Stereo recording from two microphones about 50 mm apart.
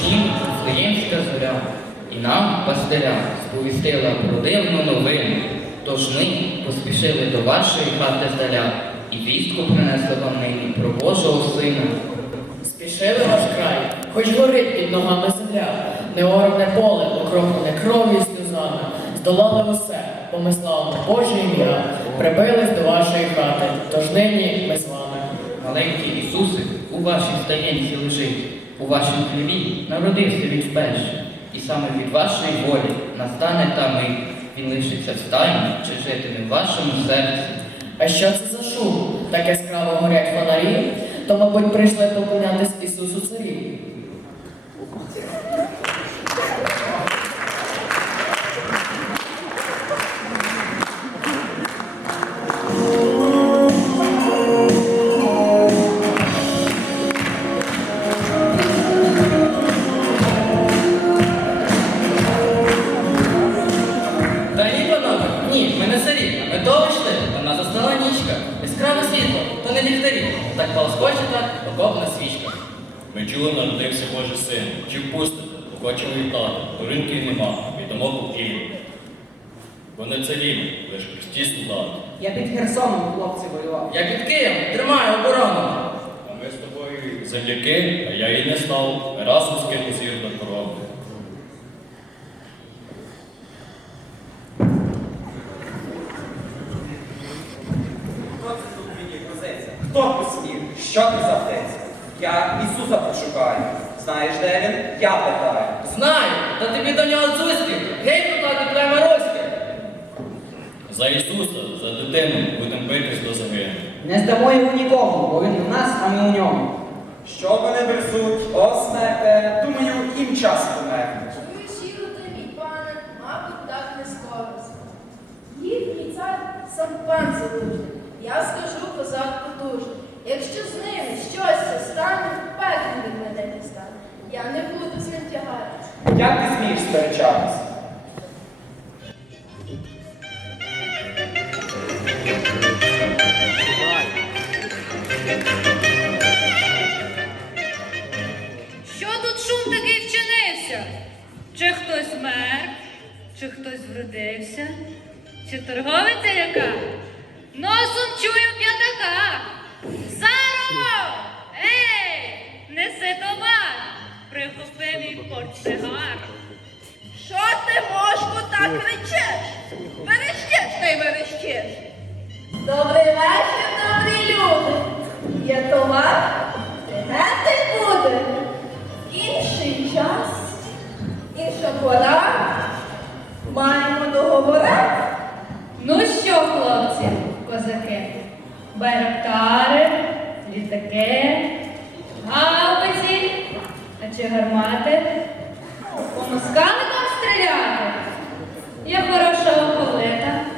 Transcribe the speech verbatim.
Всім Вифлеємська зоря і нам, пастирям, сповістила про дивну новину. Тож ми поспішили до вашої хати здаля і вістку принесли вам нині про Божого Сина. Спішили ваш край, хоч горить під ногами земля, не оробне поле, окроплене кров'ю і сльозами. Здолали усе, бо ми славимо Боже ім'я, прибились до вашої хати, тож нині ми з вами. Маленький Ісусик у вашій стаєнці лежить, у вашім хліві народився він вперше. І саме від вашої волі настане та мить, він лишиться в стайні чи житиме в вашому серці. А що це за шум? Так яскраво горять фонарі, то, мабуть, прийшли поклонятись Ісусу Царі. Ми чули, народився Божий Син. Чи впустите? Хочемо вітати. Туринки нема, відомо по Києві. Бо не царівні, лише прості солдати. Я під Херсоном, хлопці, воював. Я під Києвом, тримаю оборону. А ми з тобою земляки, а я і не став. Ми разом скину зір на корови. Хто це тут мені грозиться? Хто посмів? Що ти за птиця? Я Ісуса пошукаю. Знаєш, де він? Я питаю. Знаю, та тобі до нього дзузьки. Гей, питати прямо Роськи. За Ісуса, за дитину будемо битись до загину. Не здамо його нікому, бо він у нас, а ми у ньому. Що вони бресуть? О, смерте, думаю, їм час помернуть. Чую щиро тобі, пане, мабуть, так не скорився. Їхній цар сам пан залужний. Я скажу, козак потужний. Якщо з ними щось стане, пеклі від мене не стане. Я не буду з ним тягатись. Як ти змієш сперечатись? Що тут шум такий вчинився? Чи хтось мер, чи хтось вродився, чи торговиця яка? Носом чую п'ятака. Саро! Ей! Неси товар! Прихопи мій портсигар! Що ти, мошку, так кричиш? Верещиш та й верещиш! Добрий вечір, добрі люди! Є товар? Геть буде! Інший час, інша пора. Маємо договори? Ну що, хлопці, козаки? Байрактари, літаки, гаубиці, а чи гармати? Помоскали там стріляти? Я хороша ополита,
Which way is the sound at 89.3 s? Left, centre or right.
Right.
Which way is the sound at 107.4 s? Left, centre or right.
Left.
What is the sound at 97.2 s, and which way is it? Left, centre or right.
Vehicle, centre.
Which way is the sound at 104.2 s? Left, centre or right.
Left.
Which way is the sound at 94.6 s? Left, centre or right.
Centre.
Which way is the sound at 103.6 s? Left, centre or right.
Centre.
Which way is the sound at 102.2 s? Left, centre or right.
Centre.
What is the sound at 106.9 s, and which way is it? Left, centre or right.
Music, right.